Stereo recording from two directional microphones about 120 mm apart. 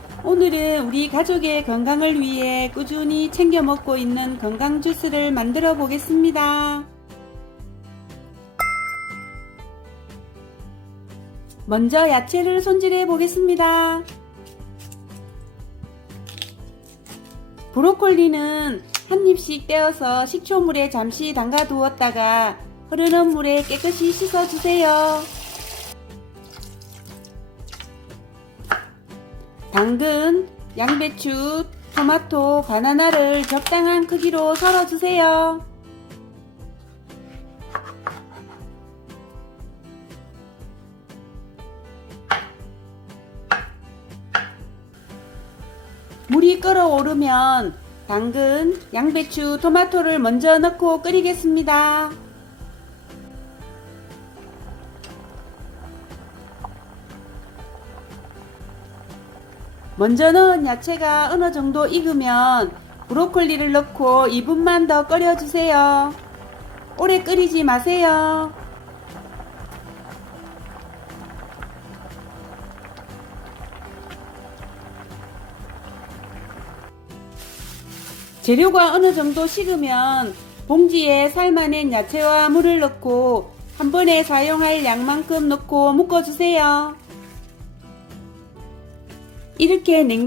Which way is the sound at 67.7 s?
35° left (ahead or behind).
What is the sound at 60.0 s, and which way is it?
A woman's voice, 35° left (ahead or behind).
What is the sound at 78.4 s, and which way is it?
Speech, 50° left (ahead or behind).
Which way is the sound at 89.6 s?
50° left (ahead or behind).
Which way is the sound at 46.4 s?
35° left (ahead or behind).